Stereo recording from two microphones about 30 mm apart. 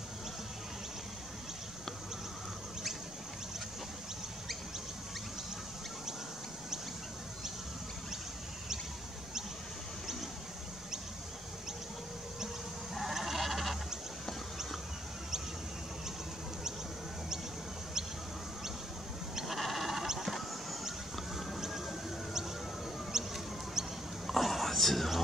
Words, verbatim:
之后。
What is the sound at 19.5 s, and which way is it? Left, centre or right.
Goat, centre.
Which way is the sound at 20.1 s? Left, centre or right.
Centre.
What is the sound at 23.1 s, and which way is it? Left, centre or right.
Mouse, centre.